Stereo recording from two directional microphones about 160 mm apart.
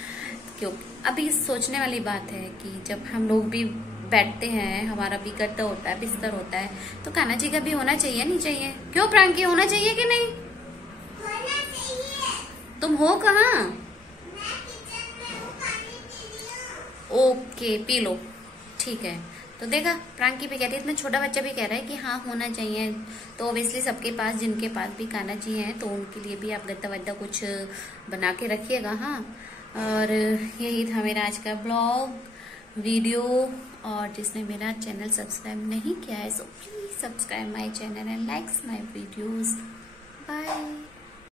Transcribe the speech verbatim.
क्यों अभी सोचने वाली बात है कि जब हम लोग भी बैठते हैं, हमारा भी गद्दा होता है, बिस्तर होता है, तो कान्हा जी का भी होना चाहिए नहीं चाहिए? क्यों प्रांकी, होना चाहिए कि नहीं? होना चाहिए। तुम हो कहाँ? ओके, पी लो, ठीक है। तो देखा, प्रांकी भी कहती है, इतना छोटा बच्चा भी कह रहा है कि हाँ होना चाहिए। तो ऑब्वियसली सबके पास, जिनके पास भी कान्हा जी हैं, तो उनके लिए भी आप गद्दा वद्दा कुछ बना के रखिएगा। हाँ, और यही था मेरा आज का ब्लॉग वीडियो। और जिसने मेरा चैनल सब्सक्राइब नहीं किया है, so please subscribe my channel and likes my videos. Bye.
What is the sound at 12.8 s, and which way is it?
A woman's voice, 10° right (ahead or behind).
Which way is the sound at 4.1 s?
Centre (ahead or behind).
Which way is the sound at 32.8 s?
5° left (ahead or behind).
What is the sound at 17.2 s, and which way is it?
A woman's voice, centre (ahead or behind).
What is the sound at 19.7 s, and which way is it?
A woman's voice, centre (ahead or behind).